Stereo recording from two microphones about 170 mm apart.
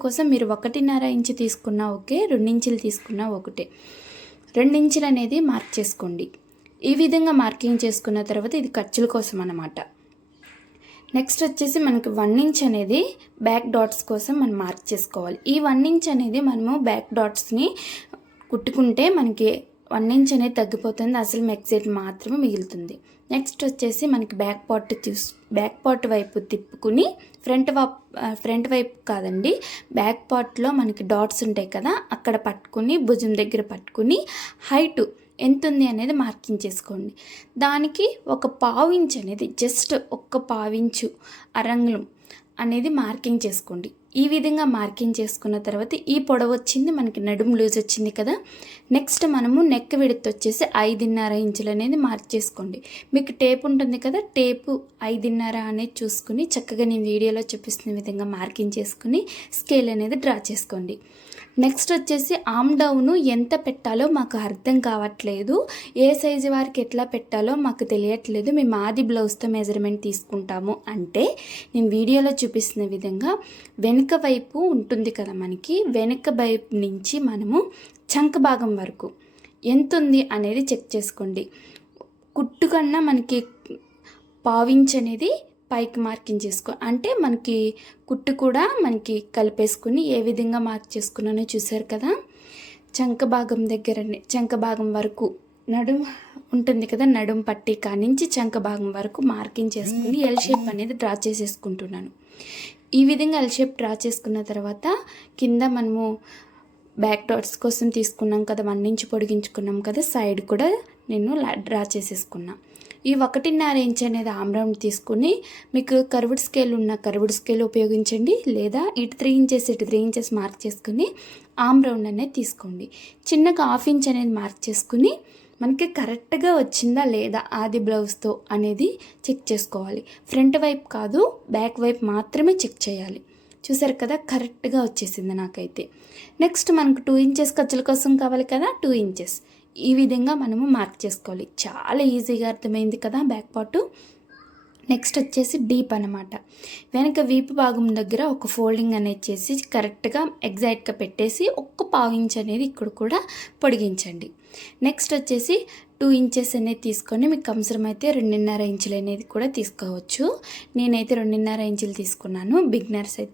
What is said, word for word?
కోసం మీరు ఒకటిన్నర ఇంచు తీసుకున్నా ఓకే, రెండించులు తీసుకున్నా ఒకటే. రెండించులు అనేది మార్క్ చేసుకోండి. ఈ విధంగా మార్కింగ్ చేసుకున్న తర్వాత ఇది ఖర్చుల కోసం అన్నమాట. నెక్స్ట్ వచ్చేసి మనకి వన్ ఇంచ్ అనేది బ్యాక్ డాట్స్ కోసం మనం మార్క్ చేసుకోవాలి. ఈ వన్ ఇంచ్ అనేది మనము బ్యాక్ డాట్స్ని కుట్టుకుంటే మనకి వన్ ఇంచ్ అనేది తగ్గిపోతుంది, అసలు మెక్సెట్ మాత్రమే మిగులుతుంది. నెక్స్ట్ వచ్చేసి మనకి బ్యాక్ పార్ట్ తీసు బ్యాక్ పార్ట్ వైపు తిప్పుకుని ఫ్రంట్ వా ఫ్రంట్ వైపు కాదండి, బ్యాక్ పార్ట్లో మనకి డాట్స్ ఉంటాయి కదా, అక్కడ పట్టుకుని భుజం దగ్గర పట్టుకుని హైటు ఎంత ఉంది అనేది మార్కింగ్ చేసుకోండి. దానికి ఒక పావు ఇంచ్ అనేది జస్ట్ ఒక్క పావించు అరంగుళం అనేది మార్కింగ్ చేసుకోండి. ఈ విధంగా మార్కింగ్ చేసుకున్న తర్వాత ఈ పొడవు వచ్చింది, మనకి నడుము లూజ్ వచ్చింది కదా. నెక్స్ట్ మనము నెక్ విడ్త్ వచ్చేసి ఐదున్నర ఇంచులు అనేది మార్క్ చేసుకోండి. మీకు టేప్ ఉంటుంది కదా, టేపు ఐదున్నర అనేది చూసుకుని చక్కగా నేను వీడియోలో చూపిస్తున్న విధంగా మార్కింగ్ చేసుకుని స్కేల్ అనేది డ్రా చేసుకోండి. నెక్స్ట్ వచ్చేసి ఆమ్ డౌను ఎంత పెట్టాలో మాకు అర్థం కావట్లేదు, ఏ సైజు వారికి ఎట్లా పెట్టాలో మాకు తెలియట్లేదు, మేము ఆది బ్లౌజ్తో మెజర్మెంట్ తీసుకుంటాము అంటే నేను వీడియోలో చూపిస్తున్న విధంగా వెనుక వైపు ఉంటుంది కదా, మనకి వెనుక వైపు నుంచి మనము చంక భాగం వరకు ఎంత ఉంది అనేది చెక్ చేసుకోండి. కుట్టు కన్నా మనకి పావించ్ అనేది పైకి మార్కింగ్ చేసుకో, అంటే మనకి కుట్టు కూడా మనకి కలిపేసుకుని ఏ విధంగా మార్క్ చేసుకున్నానో చూసారు కదా. చంక భాగం దగ్గర చంక భాగం వరకు నడుము ఉంటుంది కదా, నడుము పట్టి కానించి చంక భాగం వరకు మార్కింగ్ చేసుకుని ఎల్ షేప్ అనేది డ్రా చేసేసుకుంటున్నాను. ఈ విధంగా ఎల్ షేప్ డ్రా చేసుకున్న తర్వాత కింద మనము బ్యాక్ డాట్స్ కోసం తీసుకున్నాం కదా, వన్ ఇంచ్ పొడిగించుకున్నాం కదా, సైడ్ కూడా నేను డ్రా చేసేసుకున్నా. ఈ ఒకటిన్నర ఇంచ్ అనేది ఆమ్ రౌండ్ తీసుకుని మీకు కర్వ్డ్ స్కేల్ ఉన్న కర్వ్డ్ స్కేల్ ఉపయోగించండి, లేదా ఇటు త్రీ ఇంచెస్ ఇటు త్రీ ఇంచెస్ మార్క్ చేసుకుని ఆమ్ రౌండ్ అనేది తీసుకోండి. చిన్నగా హాఫ్ ఇంచ్ అనేది మార్క్ చేసుకుని మనకి కరెక్ట్గా వచ్చిందా లేదా ఆది బ్లౌజ్తో అనేది చెక్ చేసుకోవాలి. ఫ్రంట్ వైపు కాదు, బ్యాక్ వైపు మాత్రమే చెక్ చేయాలి. చూసారు కదా, కరెక్ట్గా వచ్చేసింది నాకైతే. నెక్స్ట్ మనకు టూ ఇంచెస్ ఖర్చుల కోసం కావాలి కదా, టూ ఇంచెస్ ఈ విధంగా మనము మార్క్ చేసుకోవాలి. చాలా ఈజీగా అర్థమైంది కదా బ్యాక్ పార్ట్. నెక్స్ట్ వచ్చేసి డీప్ అనమాట. వెనక వీపు భాగం దగ్గర ఒక ఫోల్డింగ్ అనేది చేసి కరెక్ట్గా ఎగ్జాక్ట్గా పెట్టేసి ఒక్క పావు ఇంచ్ అనేది ఇక్కడ కూడా పొడిగించండి. నెక్స్ట్ వచ్చేసి టూ ఇంచెస్ అనేది తీసుకొని మీకు అవసరమైతే రెండున్నర ఇంచులు అనేది కూడా తీసుకోవచ్చు. నేనైతే రెండున్నర ఇంచులు తీసుకున్నాను, బిగినర్స్ అయితే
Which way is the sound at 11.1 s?
10° right (ahead or behind).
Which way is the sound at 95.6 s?
25° right (ahead or behind).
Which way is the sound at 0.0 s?
Centre (ahead or behind).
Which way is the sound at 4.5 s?
Centre (ahead or behind).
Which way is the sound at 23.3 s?
Centre (ahead or behind).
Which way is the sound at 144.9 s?
Centre (ahead or behind).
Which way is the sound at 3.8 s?
10° left (ahead or behind).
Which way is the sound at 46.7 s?
5° right (ahead or behind).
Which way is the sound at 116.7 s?
5° right (ahead or behind).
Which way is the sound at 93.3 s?
Centre (ahead or behind).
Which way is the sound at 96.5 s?
5° right (ahead or behind).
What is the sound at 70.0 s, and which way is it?
A woman's voice, centre (ahead or behind).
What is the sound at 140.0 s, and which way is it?
A woman's voice, 5° right (ahead or behind).